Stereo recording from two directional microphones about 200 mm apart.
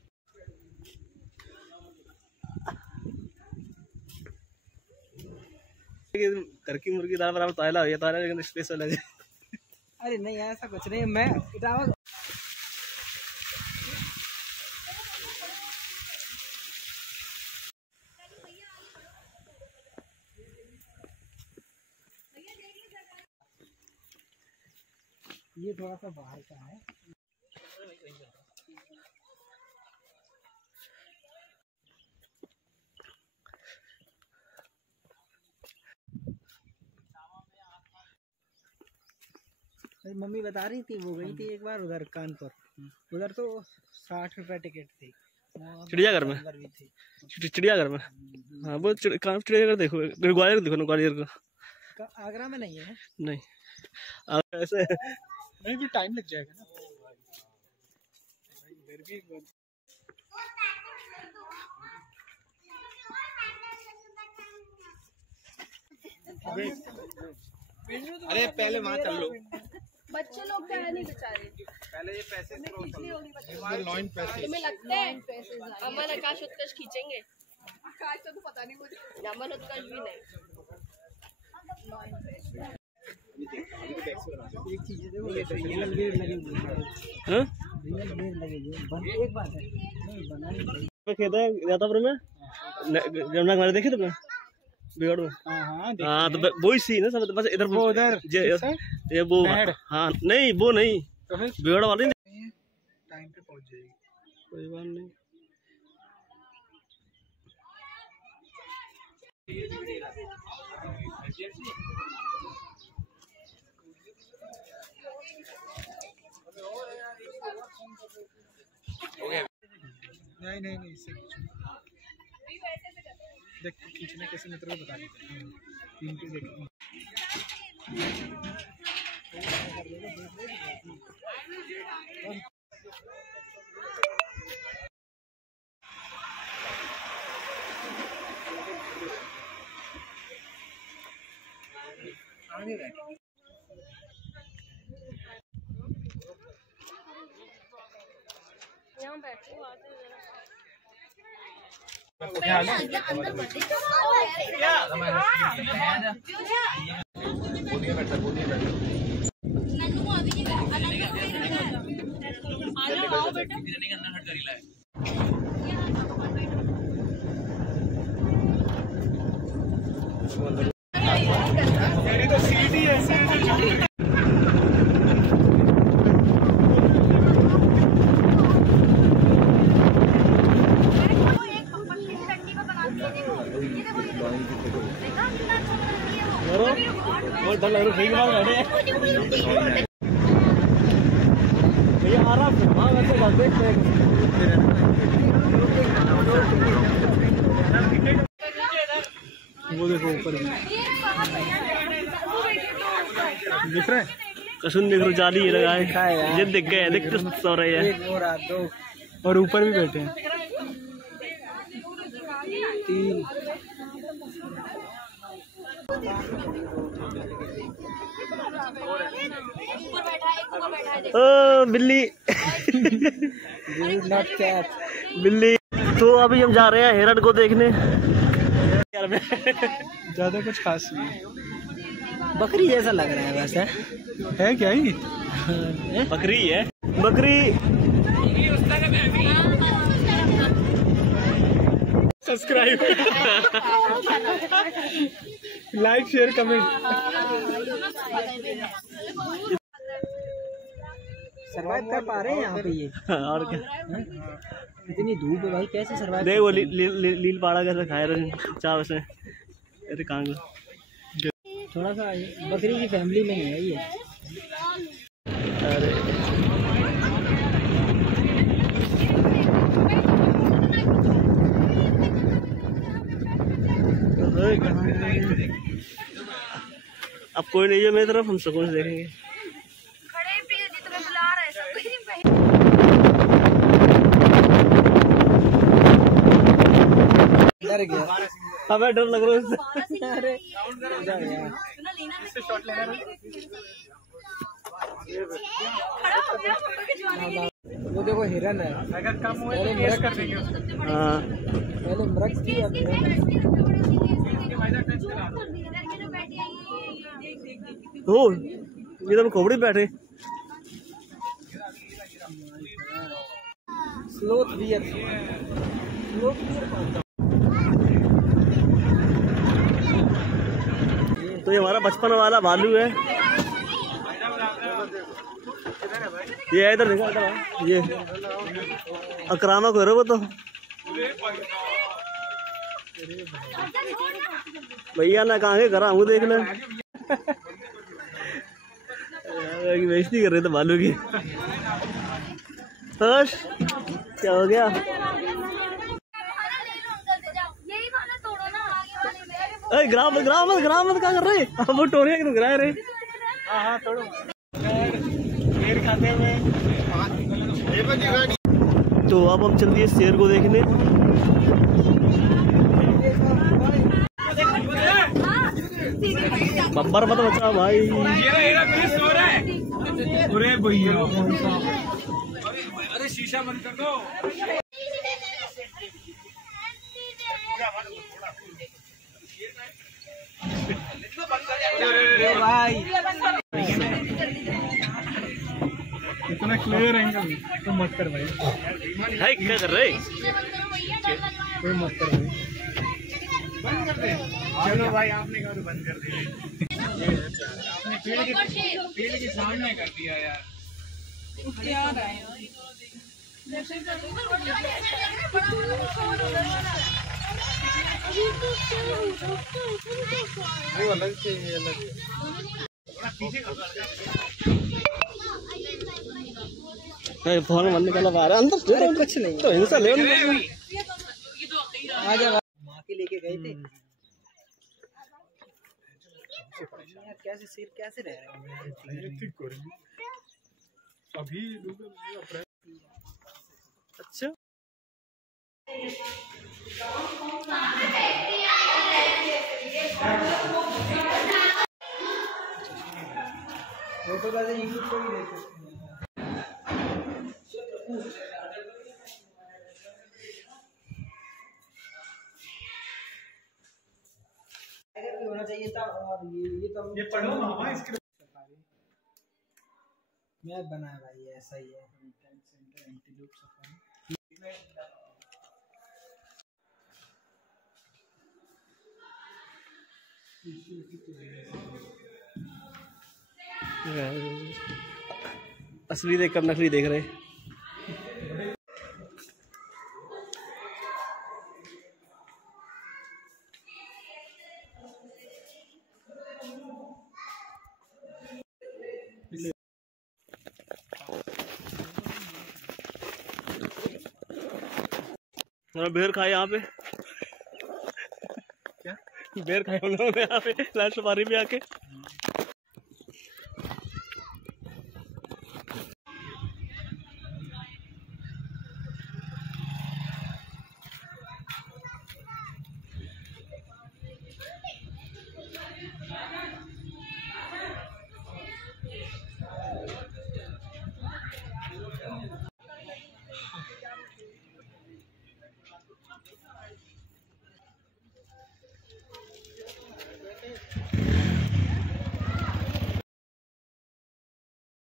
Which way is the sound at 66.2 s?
50° left (ahead or behind).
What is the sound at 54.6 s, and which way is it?
Speech, 15° left (ahead or behind).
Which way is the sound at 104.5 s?
5° left (ahead or behind).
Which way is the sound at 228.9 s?
10° right (ahead or behind).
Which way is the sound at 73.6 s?
20° left (ahead or behind).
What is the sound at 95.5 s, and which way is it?
A child's voice, 35° right (ahead or behind).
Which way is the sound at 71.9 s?
10° left (ahead or behind).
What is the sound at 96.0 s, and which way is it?
Speech, centre (ahead or behind).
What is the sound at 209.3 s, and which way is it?
Speech, 20° left (ahead or behind).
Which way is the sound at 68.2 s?
35° left (ahead or behind).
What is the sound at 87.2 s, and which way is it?
Speech, centre (ahead or behind).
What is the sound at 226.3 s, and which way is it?
A man's voice, 25° right (ahead or behind).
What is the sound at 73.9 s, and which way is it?
A woman's voice, 40° left (ahead or behind).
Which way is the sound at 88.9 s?
35° left (ahead or behind).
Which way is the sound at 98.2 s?
10° left (ahead or behind).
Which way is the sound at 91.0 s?
15° right (ahead or behind).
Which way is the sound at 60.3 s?
25° left (ahead or behind).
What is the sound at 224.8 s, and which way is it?
A man's voice, 5° left (ahead or behind).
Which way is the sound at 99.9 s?
5° right (ahead or behind).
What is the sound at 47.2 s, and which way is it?
Speech, 5° left (ahead or behind).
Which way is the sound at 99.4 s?
20° right (ahead or behind).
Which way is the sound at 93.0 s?
15° right (ahead or behind).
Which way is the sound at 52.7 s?
5° left (ahead or behind).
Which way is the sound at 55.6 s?
25° left (ahead or behind).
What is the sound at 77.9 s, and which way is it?
Speech, 55° left (ahead or behind).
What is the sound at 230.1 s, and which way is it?
Speech, 10° left (ahead or behind).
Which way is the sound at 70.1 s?
45° left (ahead or behind).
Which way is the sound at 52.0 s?
30° right (ahead or behind).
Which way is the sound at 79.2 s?
25° left (ahead or behind).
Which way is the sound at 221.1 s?
5° right (ahead or behind).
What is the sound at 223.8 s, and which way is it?
Speech, 45° right (ahead or behind).